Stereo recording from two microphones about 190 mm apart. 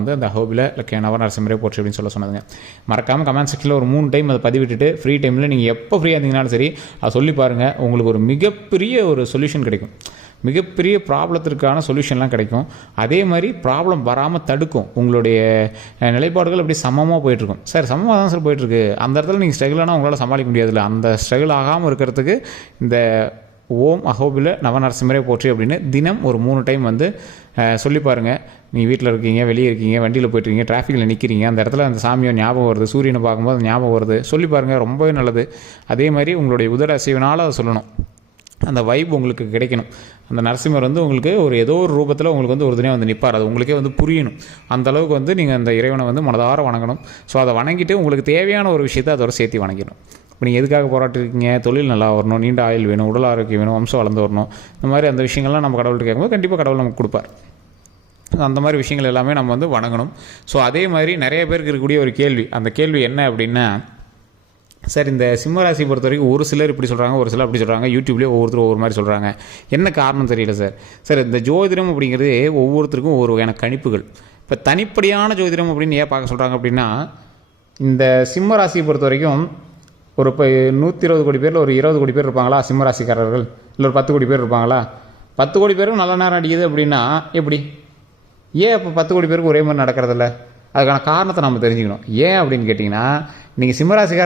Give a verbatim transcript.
வந்து அந்த ஹோபில் லக்கிய நவநரசிம்மரே போற்றி அப்படின்னு சொல்ல சொன்னதுங்க. மறக்காமல் கமெண்ட் செக்ஷனில் ஒரு மூணு டைம் அதை பதிவிட்டுட்டு ஃப்ரீ டைமில் நீங்கள் எப்போ ஃப்ரீயாக இருந்தீங்கனாலும் சரி அதை சொல்லி பாருங்கள். உங்களுக்கு ஒரு மிகப்பெரிய ஒரு சொல்யூஷன் கிடைக்கும், மிகப்பெரிய ப்ராப்ளத்திற்கான சொல்யூஷன்லாம் கிடைக்கும். அதே மாதிரி ப்ராப்ளம் வராமல் தடுக்கும். உங்களுடைய நிலைப்பாடுகள் அப்படி சமமாக போயிட்டுருக்கும். சார் சமமாக தான் சார் போயிட்டுருக்கு, அந்த இடத்துல நீங்கள் ஸ்ட்ரகிளானால் உங்களால் சமாளிக்க முடியாதுல்ல, அந்த ஸ்ட்ரகிள் ஆகாமல் இருக்கிறதுக்கு இந்த ஓம் அஹோபில நவநரசிம்மரே போற்றி அப்படின்னு தினம் ஒரு மூணு டைம் வந்து சொல்லி பாருங்கள். நீங்கள் வீட்டில் இருக்கீங்க, வெளியே இருக்கீங்க, வண்டியில் போய்ட்டுருக்கீங்க, டிராஃபிக்கில் நிற்கிறீங்க, அந்த இடத்துல அந்த சாமியை ஞாபகம் வருது, சூரியனை பார்க்கும்போது ஞாபகம் வருது, சொல்லி பாருங்கள், ரொம்பவே நல்லது. அதே மாதிரி உங்களுடைய உதட அசைவினால் அதை சொல்லணும், அந்த வைப் உங்களுக்கு கிடைக்கணும். அந்த நரசிம்மர் வந்து உங்களுக்கு ஒரு ஏதோ ஒரு ரூபத்தில் உங்களுக்கு வந்து ஒரு தினம் வந்து நிற்பார், அது உங்களுக்கே வந்து புரியணும். அந்த அளவுக்கு வந்து நீங்கள் அந்த இறைவனை வந்து மனதார வணங்கணும். ஸோ அதை வணங்கிட்டு உங்களுக்கு தேவையான ஒரு விஷயத்தை அதோட சேர்த்து வணங்கணும். இப்போ நீங்கள் எதுக்காக போராட்டிருக்கீங்க, தொழில் நல்லா வரணும், நீண்ட ஆயுள் வேணும், உடல் ஆரோக்கியம் வேணும், வம்சம் வளர்ந்து வரணும், இந்த மாதிரி அந்த விஷயங்கள்லாம் நம்ம கடவுள்கிட்ட கேட்கும்போது கண்டிப்பாக கடவுள் நமக்கு கொடுப்பார். அந்த மாதிரி விஷயங்கள் எல்லாமே நம்ம வந்து வணங்கணும். ஸோ அதே மாதிரி நிறைய பேருக்கு இருக்கக்கூடிய ஒரு கேள்வி, அந்த கேள்வி என்ன அப்படின்னா, சார் இந்த சிம்மராசி பொறுத்த வரைக்கும் ஒரு சிலர் இப்படி சொல்கிறாங்க, ஒரு சிலர் அப்படி சொல்கிறாங்க, யூடியூப்லேயே ஒவ்வொருத்தரும் ஒவ்வொரு மாதிரி சொல்கிறாங்க, என்ன காரணம் தெரியல சார். சார் இந்த ஜோதிடம் அப்படிங்கிறது ஒவ்வொருத்தருக்கும் ஒவ்வொரு வகையான கணிப்புகள். இப்போ தனிப்படியான ஜோதிடம் அப்படின்னு ஏன் பார்க்க சொல்கிறாங்க அப்படின்னா, இந்த சிம்மராசியை பொறுத்த வரைக்கும் ஒரு இப்போ நூற்றி இருபது கோடி பேரில் ஒரு இருபது கோடி பேர் இருப்பாங்களா சிம்மராசிக்காரர்கள், இல்லை ஒரு பத்து கோடி பேர் இருப்பாங்களா? பத்து கோடி பேருக்கும் நல்ல நேரம் அடிக்குது அப்படின்னா எப்படி, ஏன் இப்போ பத்து கோடி பேருக்கு ஒரே மாதிரி நடக்கிறதில்ல? அதுக்கான காரணத்தை நம்ம தெரிஞ்சுக்கணும். ஏன் அப்படின்னு கேட்டிங்கன்னா, நீங்கள் சிம்மராசிக்கார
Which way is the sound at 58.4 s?
50° right (ahead or behind).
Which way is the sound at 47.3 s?
50° right (ahead or behind).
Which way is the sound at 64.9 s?
60° right (ahead or behind).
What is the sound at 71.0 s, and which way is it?
Speech, 45° right (ahead or behind).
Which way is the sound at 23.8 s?
50° right (ahead or behind).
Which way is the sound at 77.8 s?
25° right (ahead or behind).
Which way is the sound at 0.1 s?
45° right (ahead or behind).